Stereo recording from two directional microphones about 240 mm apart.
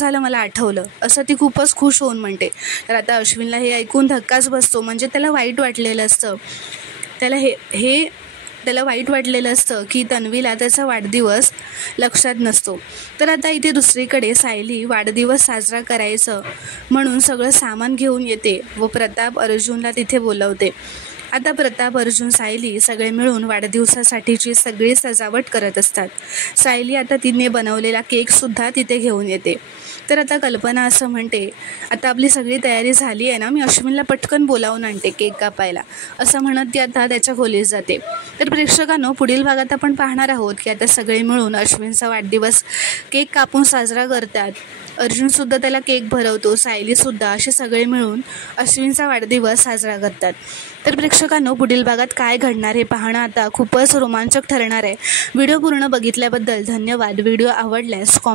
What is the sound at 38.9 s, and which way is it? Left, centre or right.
A woman's voice, right.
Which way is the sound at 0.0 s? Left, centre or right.
Right.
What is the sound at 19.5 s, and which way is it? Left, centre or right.
A woman's voice, right.